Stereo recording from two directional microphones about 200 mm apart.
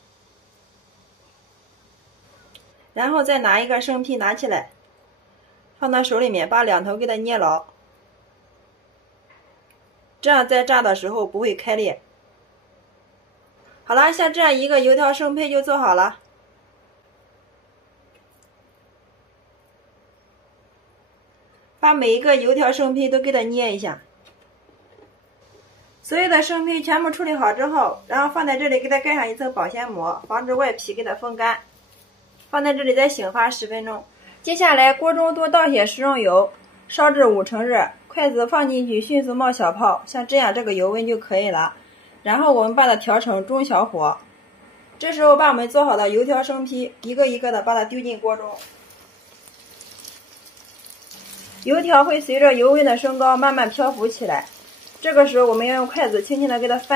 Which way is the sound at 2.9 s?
35° right (ahead or behind).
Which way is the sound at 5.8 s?
35° right (ahead or behind).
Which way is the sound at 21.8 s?
35° right (ahead or behind).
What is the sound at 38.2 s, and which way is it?
A woman's voice, 10° left (ahead or behind).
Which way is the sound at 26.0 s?
15° right (ahead or behind).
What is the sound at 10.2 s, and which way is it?
A woman's voice, 30° right (ahead or behind).